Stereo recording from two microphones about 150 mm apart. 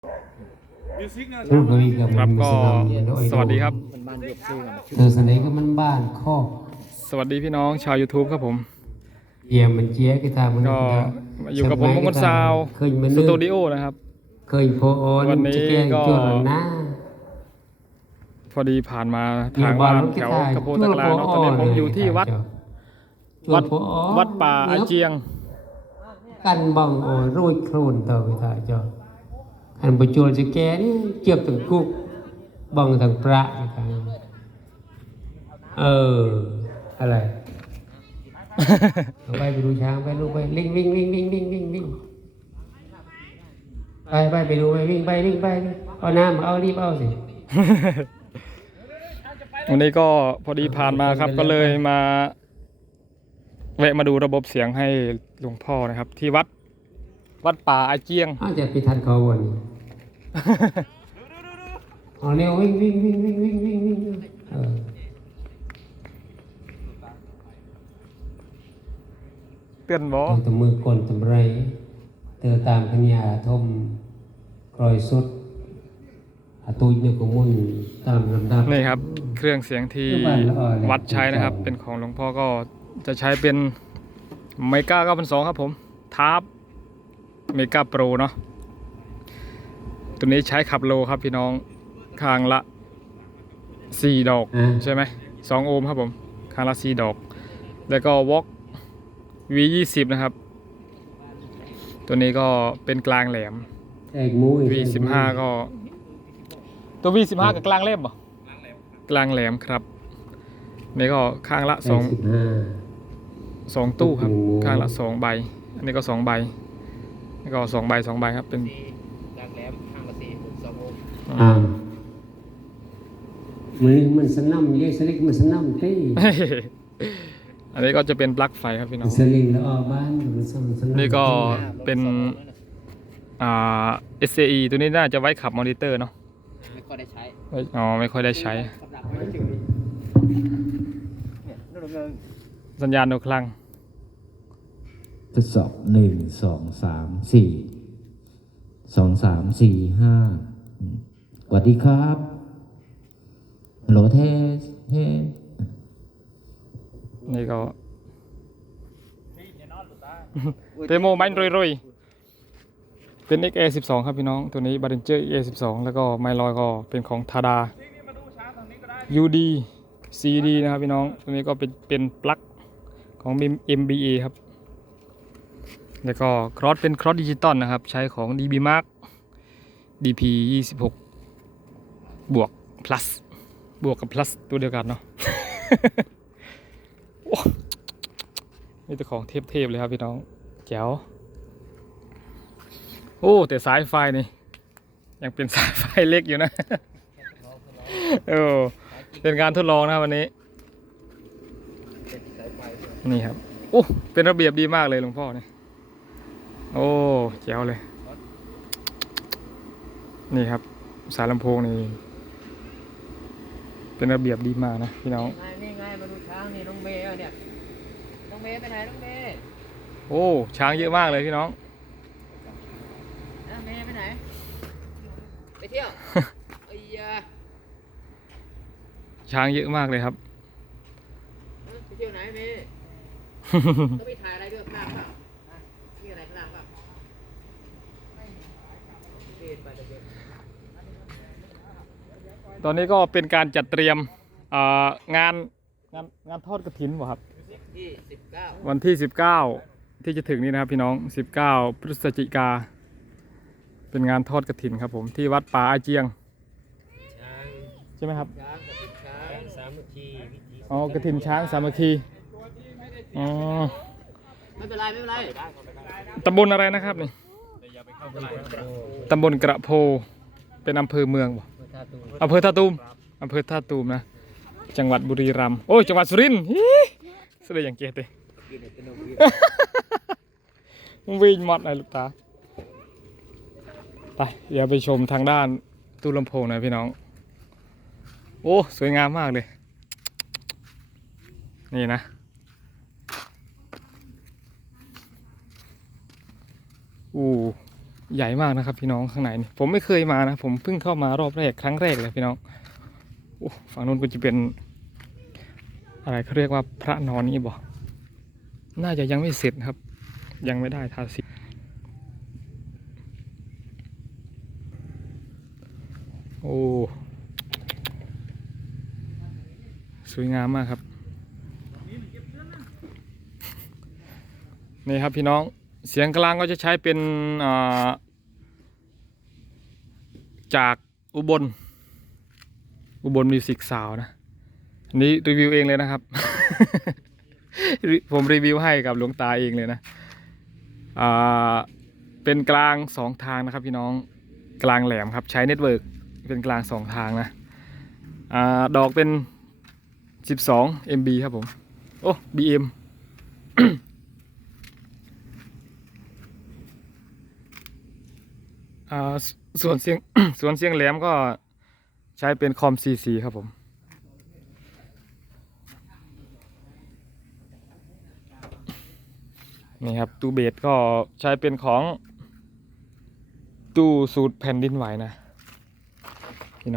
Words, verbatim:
ทุกวีกับครับก็สวัสดีครับเธอเสนอก็มันบ้านข้อสวัสดีพี่น้องชาว ยูทูบ ครับผมเยี่ยมมันเจี๊ยกตามันก็อยู่กับผมมงคลซาวสตูดิโอนะครับเคยโพอวันนี้ก็พอดีผ่านมาทางบ้านแถวกระโปงตะกร้าเนาะตอนนี้ผมอยู่ที่วัดวัดวัดป่าอาเจียงกันบังโอ้รุ่ยโคลนต่อไปถ่ายจออันประจุจะแก่นี่เจียบถึงกุ๊กบังถึงพระนะครับเอออะไรไปไปดูช้างไปลูกไปวิ่งวิ่งวิ่งวิ่งวิ่งวิ่งวิ่งไปไปไปดูไปวิ่งไปวิ่งไปเอาน้ำเอารีบเอาสิวันนี้ก็พอดีผ่านมาครับก็เลยมาแวะมาดูระบบเสียงให้หลวงพ่อนะครับที่วัดวัดป่าอาเจียงอาจจะไปทันเขาวันนี้เอาเร็ววิ่งวิ่งวิ่งวิ่งวิ่งวิ่งวิ่งเออเตือนบ่ตัวมือกลตัวไรเตือตามพญาทมกรอยสุดอาตุยเนี่ยก็มุ่นตามลำดับนี่ครับเครื่องเสียงที่วัดใช้นะครับเป็นของหลวงพ่อก็จะใช้เป็นไมก้าเก้าพันสองครับผมทาร์ปเมกาโปรเนาะตัวนี้ใช้ขับโลครับพี่น้องคางละสี่ดอกใช่ไหมสองโอห์มครับผมคางละสี่ดอกแล้วก็วอล์ก วี ยี่สิบ นะครับตัวนี้ก็เป็นกลางแหลม วี สิบห้า ก็ตัว วี สิบห้า กับกลางแหลมป่ะกลางแหลมครับนี่ก็ข้างละสองสองตู้ครับข้างละสองใบอันนี้ก็สองใบนี่ก็สองใบสองใบครับเป็นกลางแหลมข้างละสี่สองโอห์มอ่ามือมันสนั่มเรียกสลิกมันสนั่มเต้อันนี้ก็จะเป็นปลั๊กไฟครับพี่น้องสลิงแล้วออกบ้านนี่ก็เป็นอ่า เอส เอ อี ตัวนี้น่าจะไว้ขับมอนิเตอร์เนาะไม่ค่อยได้ใช้อ๋อไม่ค่อยได้ใช้สัญญาณโนคลังทดสอบหนึ่งสองสามสี่สองสามสี่ห้าสวัสดีครับฮัลโหลเทสเทสนี่ก็เตโมไม้รอยๆเป็น เอ็กซ์ เอ สิบสองครับพี่น้องตัวนี้บาร์เรนเจอร์ เอ็กซ์ เอ สิบสองแล้วก็ไม้ลอยก็เป็นของทาดา ยู ดี ซี ดี นะครับพี่น้องตัวนี้ก็เป็นเป็นปลั๊กของ เอ็ม บี เอ ครับแล้วก็ครอสเป็นครอสดิจิตอลนะครับใช้ของ ดี บี Mark ดี พี ยี่สิบหก บวก plus บวกกับ plus ตัวเดียวกันเนาะ นี่ตัวของเทพๆเลยครับพี่น้องแจ๋วโอ้แต่สายไฟนี่ ยังเป็นสายไฟเล็กอยู่นะเออเป็นการทดลองนะวันนี้นี่ครับโอ้เป็นระเบียบดีมากเลยหลวงพ่อเนี่ยโอ้แจ๋วเลยนี่ครับสายลำโพงนี่เป็นระเบียบดีมากนะพี่น้องนี่ไงมาดูช้างนี่น้องเมย์เนี่ยน้องเมย์ไปไหนน้องเมย์โอ้ช้างเยอะมากเลยพี่น้องน้องเมย์ไปไหนไปเที่ยวไอ้ยาช้างเยอะมากเลยครับไปเที่ยวไหนเมย์ต้องไปถ่ายอะไรด้วยข้างเปล่านี่อะไรข้างเปล่าตอนนี้ก็เป็นการจัดเตรียมงานงานงานทอดกฐินบ่ครับวันที่สิบเก้าที่จะถึงนี้นะครับพี่น้องสิบเก้าพฤศจิกาเป็นงานทอดกฐินครับผมที่วัดป่าอาเจียงใช่ไหมครับช้างสามัคคีอ๋อกฐินช้างสามัคคีอ๋อไม่เป็นไรไม่เป็นไรตำบลอะไรนะครับนี่ตำบลกระโพเป็นอำเภอเมืองบ่อำเภอท่าตูมอำเภอท่าตูมนะจังหวัดบุรีรัมย์โอ้ยจังหวัดสุรินทร์สุดเลยอย่างเกตเลยวิ่งหมดเลยลูกตาไปเดี๋ยวไปชมทางด้านตู้ลำโพงหน่อยพี่น้องโอ้สวยงามมากเลยนี่นะอู้ใหญ่มากนะครับพี่น้องข้างในนี่ผมไม่เคยมานะผมเพิ่งเข้ามารอบแรกครั้งแรกเลยพี่น้องโอ้ฝั่งนู้นก็จะเป็นอะไรเขาเรียกว่าพระนอนนี่บอกน่าจะยังไม่เสร็จครับยังไม่ได้ทาสีโอ้สวยงามมากครับนี่ครับพี่น้องเสียงกลางก็จะใช้เป็นจากอุบลอุบลมิวสิกซาวนะอันนี้รีวิวเองเลยนะครับ ผมรีวิวให้กับหลวงตาเองเลยนะเป็นกลางสองทางนะครับพี่น้องกลางแหลมครับใช้เน็ตเวิร์กเป็นกลางสองทางนะอดอกเป็นสิบสอง เอ็ม บี ครับผมโอ้ บี เอ็ม ส่วนเสียง ส่วนเสียงแหลมก็ใช้เป็นคอม ซี ซี ครับผมนี่ครับตู้เบสก็ใช้เป็นของตู้สูตรแผ่นดินไหวนะ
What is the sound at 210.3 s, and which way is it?
Speech, 20° left (ahead or behind).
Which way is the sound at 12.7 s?
35° left (ahead or behind).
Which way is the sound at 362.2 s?
20° left (ahead or behind).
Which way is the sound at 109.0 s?
30° left (ahead or behind).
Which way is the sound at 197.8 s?
30° left (ahead or behind).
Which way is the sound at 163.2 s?
15° left (ahead or behind).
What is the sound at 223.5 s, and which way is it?
Vehicle, 90° left.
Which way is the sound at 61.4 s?
90° left.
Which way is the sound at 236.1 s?
60° left (ahead or behind).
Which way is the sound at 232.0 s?
90° left.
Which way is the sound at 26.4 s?
30° left (ahead or behind).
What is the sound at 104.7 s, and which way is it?
Speech, 25° left (ahead or behind).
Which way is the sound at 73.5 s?
15° left (ahead or behind).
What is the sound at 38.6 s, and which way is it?
A man's voice, 25° left (ahead or behind).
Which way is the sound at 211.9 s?
25° left (ahead or behind).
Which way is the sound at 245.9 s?
35° right (ahead or behind).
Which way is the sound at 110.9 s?
25° left (ahead or behind).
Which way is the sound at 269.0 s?
10° left (ahead or behind).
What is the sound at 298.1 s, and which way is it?
Speech, 25° left (ahead or behind).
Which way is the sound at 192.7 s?
25° left (ahead or behind).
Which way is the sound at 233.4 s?
10° left (ahead or behind).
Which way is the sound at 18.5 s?
Centre (ahead or behind).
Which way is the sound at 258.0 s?
30° right (ahead or behind).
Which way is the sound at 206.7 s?
15° left (ahead or behind).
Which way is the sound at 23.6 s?
35° left (ahead or behind).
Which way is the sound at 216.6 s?
90° left.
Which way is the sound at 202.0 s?
75° left (ahead or behind).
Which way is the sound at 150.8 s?
35° left (ahead or behind).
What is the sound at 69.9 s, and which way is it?
Speech, 20° left (ahead or behind).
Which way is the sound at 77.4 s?
10° left (ahead or behind).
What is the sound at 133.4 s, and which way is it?
Speech, 10° left (ahead or behind).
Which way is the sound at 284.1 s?
45° left (ahead or behind).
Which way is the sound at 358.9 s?
5° left (ahead or behind).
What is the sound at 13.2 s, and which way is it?
Speech, 5° left (ahead or behind).